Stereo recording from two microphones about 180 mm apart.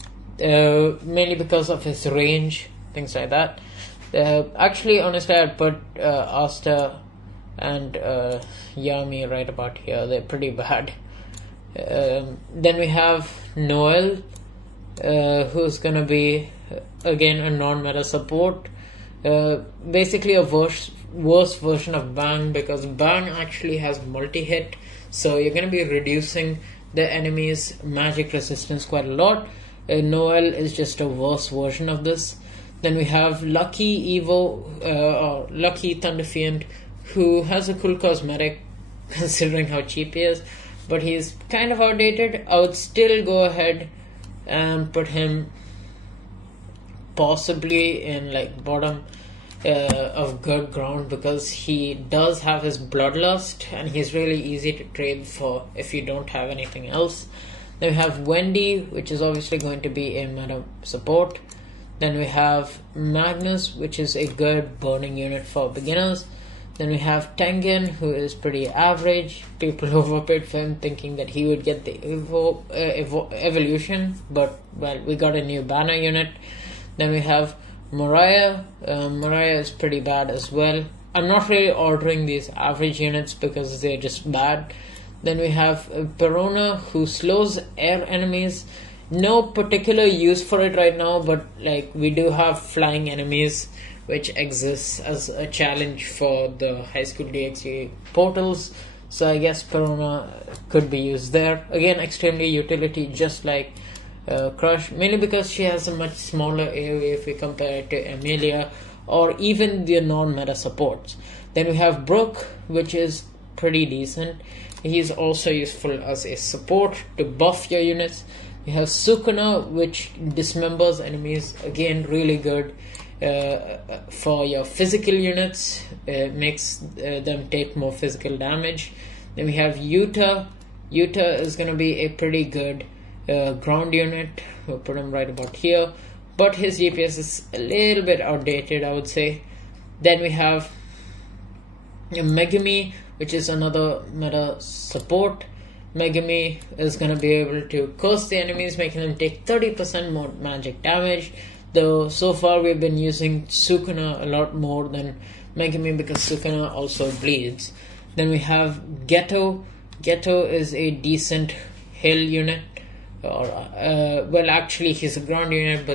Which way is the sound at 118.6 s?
30° left (ahead or behind).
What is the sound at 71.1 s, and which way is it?
Speech, 40° left (ahead or behind).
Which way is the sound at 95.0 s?
45° left (ahead or behind).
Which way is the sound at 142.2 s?
40° left (ahead or behind).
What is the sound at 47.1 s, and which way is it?
Speech, 35° left (ahead or behind).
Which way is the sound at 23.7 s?
50° left (ahead or behind).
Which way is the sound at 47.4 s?
35° left (ahead or behind).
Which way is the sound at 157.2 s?
55° left (ahead or behind).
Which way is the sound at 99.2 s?
30° left (ahead or behind).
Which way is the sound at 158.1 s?
35° left (ahead or behind).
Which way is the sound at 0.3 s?
35° left (ahead or behind).